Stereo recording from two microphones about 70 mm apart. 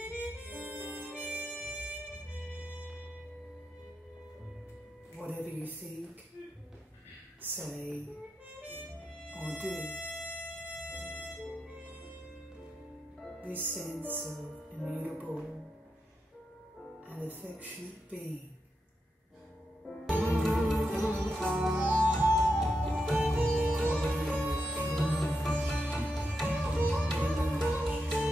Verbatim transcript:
Whatever you think, say, or do, this sense of immutable and affectionate being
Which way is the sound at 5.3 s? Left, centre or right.
Right.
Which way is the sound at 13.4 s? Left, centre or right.
Right.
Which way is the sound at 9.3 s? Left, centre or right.
Centre.